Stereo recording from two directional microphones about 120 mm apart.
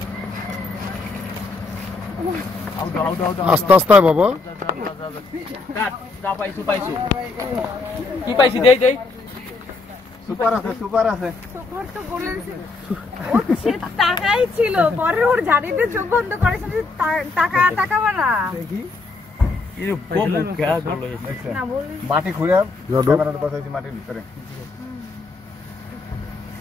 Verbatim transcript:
আস্তে আস্তে বাবা যা পাইছো পাইছো কি পাইছি দেই দেই সুপার আছে সুপার আছে সুপার তো বলেছে ও সে টাকাই ছিল পরে ওর জানিতে চোখ বন্ধ করেছে টাকা টাকা বানা দেখি এই বম কে গলো না বলি মাটি খুঁড়া ক্যামেরাটা বসাইছি মাটির ভিতরে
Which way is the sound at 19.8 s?
15° left (ahead or behind).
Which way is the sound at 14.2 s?
5° right (ahead or behind).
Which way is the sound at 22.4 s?
15° right (ahead or behind).